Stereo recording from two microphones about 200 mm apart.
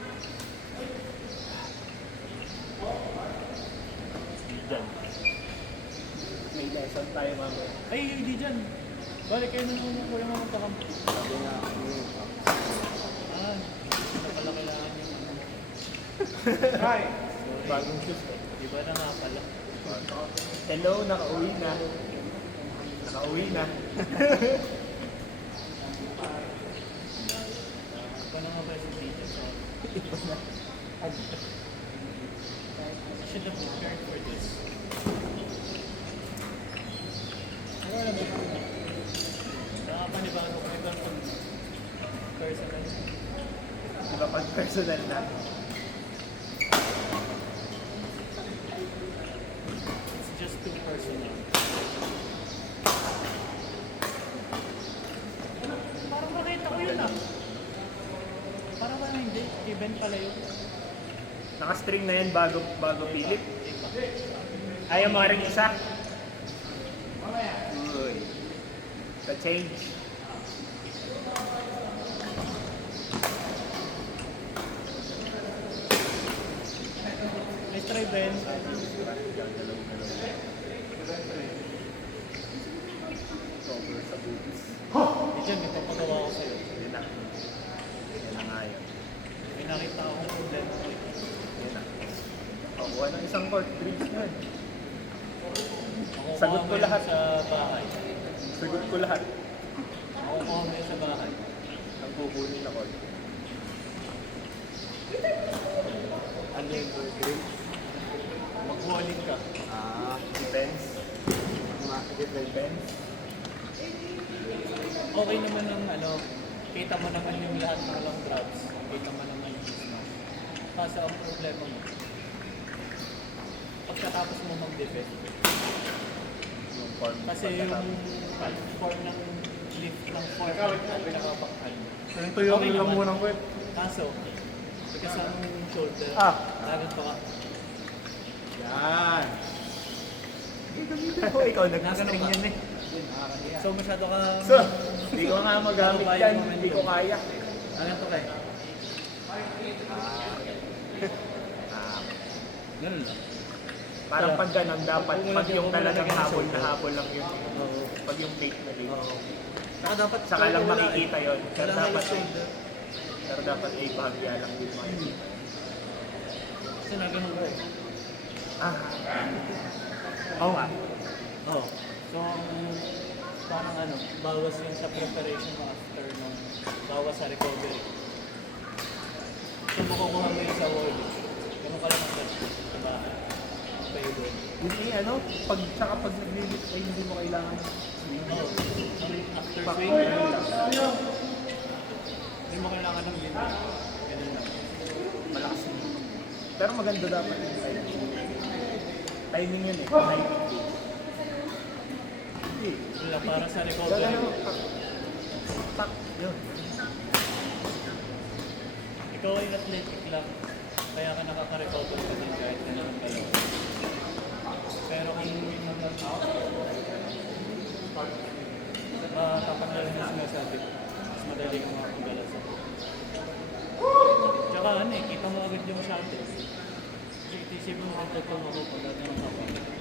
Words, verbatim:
Dyan. May lesson tayo mamaya. Ay, hindi dyan. Balik kayo na muna ko yung mga pakam. Sabi nga ako yung ah, hindi pala kailangan yung ano. Hi! Bagong shoes ko. Di ba na nga pala? Hello, nakauwi na. Nakauwi na. Paano nga ba si Tito? Iba na. I should have prepared for this. Ano na ba? Nakapanibago ko ibang personal. Iba pag personal na. It's just too personal. Parang makita ko yun ah. Parang ba hindi? Event pala yun. Naka-string na yan bago, bago Philip. Ayaw mo rin isa. Uy. Ka-change. Let's try Ben. Cover sa booties. Hindi dyan, ito pagawa ko sa'yo. Hindi na. Yan na nga yun. May nakita akong problema ko. Yan na. Pakuha ng isang court, drinks nga. Sagot ko lahat sa bahay. Sagot ko lahat. Makukuha mo yun sa bahay. Ang kukunin na court. Ano yung court drink? Mag-walling ka. Ah, depends. Depends. Okay naman ng ano, kita mo naman yung lahat ng long drops. Kita mo naman yung smash. Kasi ang problema mo, pagkatapos mo mag-defend, kasi yung form ng lift ng form at saka bakhal. Ito yung okay lang muna ko eh. Kaso, kasi ang shoulder, ah. Lagat pa ka. Yan. Oh, ikaw nag-string yan eh. So masyado ka... So, hindi ko nga magamit yan, hindi ko kaya. Ano to kayo? Ah. Ganun lang. Parang pag ganun dapat, pag yung talagang habol na habol lang yun. Pag yung plate na rin. Saka dapat, saka lang makikita yun. Pero dapat, pero dapat ay bahagya lang din makikita. Kasi nagano'n ko eh. Ah. Oo nga. Oo. So, parang ano, bawas yun sa preparation mo after nung bawas sa recovery. So, makukuha mo yun sa wall. Ganun ka lang ang diba? Kayo doon. Yun eh, ano, pag, saka pag nag-limit ay hindi mo kailangan swing. Oo. After swing, hindi mo kailangan ng limit. Ganun lang. Malakas yun. Pero maganda dapat yung timing. Timing yun eh. Timing. Wala para sa recovery. Tak. Yun. Ikaw ay athletic lang. Kaya ka nakaka-recover ka din kahit na naman kayo. Pero kung uh, kapag nalang na sinasabi, mas madali kang makakagalas ako. Tsaka ano eh, kita mo agad yung shot eh. Kasi itisipin mo kung tutong ako pag dati ng kapag.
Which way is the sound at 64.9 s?
15° left (ahead or behind).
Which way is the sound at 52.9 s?
10° left (ahead or behind).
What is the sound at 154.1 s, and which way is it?
Speech, 15° left (ahead or behind).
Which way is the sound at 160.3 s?
15° left (ahead or behind).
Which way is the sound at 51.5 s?
5° left (ahead or behind).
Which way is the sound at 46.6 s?
15° left (ahead or behind).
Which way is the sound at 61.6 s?
15° left (ahead or behind).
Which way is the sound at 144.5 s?
15° left (ahead or behind).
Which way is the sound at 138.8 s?
25° left (ahead or behind).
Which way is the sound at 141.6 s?
15° left (ahead or behind).